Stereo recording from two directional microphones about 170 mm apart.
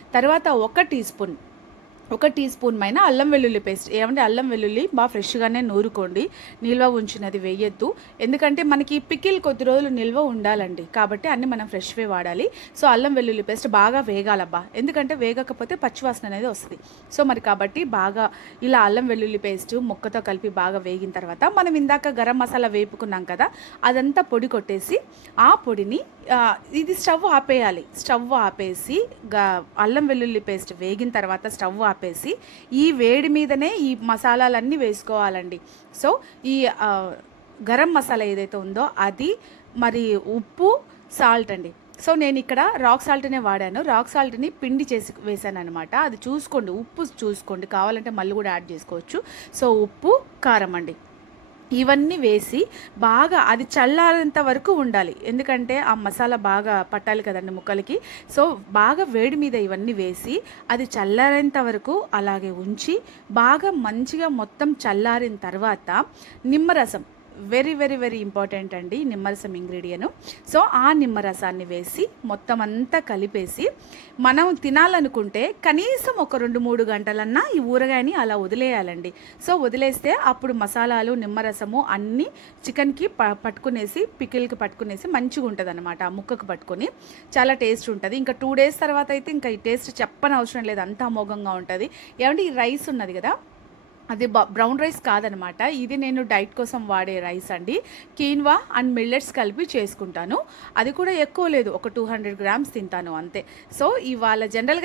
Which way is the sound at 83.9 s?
65° right (ahead or behind).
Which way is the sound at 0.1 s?
45° right (ahead or behind).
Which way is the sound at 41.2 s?
55° right (ahead or behind).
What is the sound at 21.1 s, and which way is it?
A woman's voice, 55° right (ahead or behind).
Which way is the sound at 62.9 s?
60° right (ahead or behind).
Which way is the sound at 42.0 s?
50° right (ahead or behind).